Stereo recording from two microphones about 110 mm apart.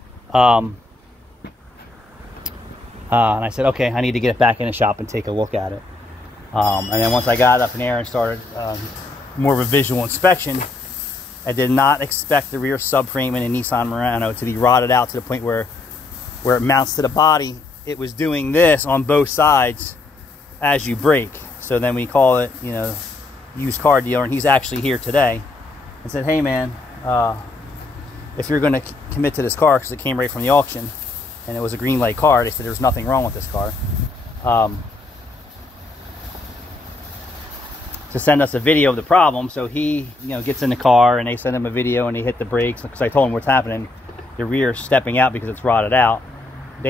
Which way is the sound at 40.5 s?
Centre (ahead or behind).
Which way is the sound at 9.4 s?
15° left (ahead or behind).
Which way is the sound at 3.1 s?
15° right (ahead or behind).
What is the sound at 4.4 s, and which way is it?
Speech, 15° right (ahead or behind).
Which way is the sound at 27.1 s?
20° left (ahead or behind).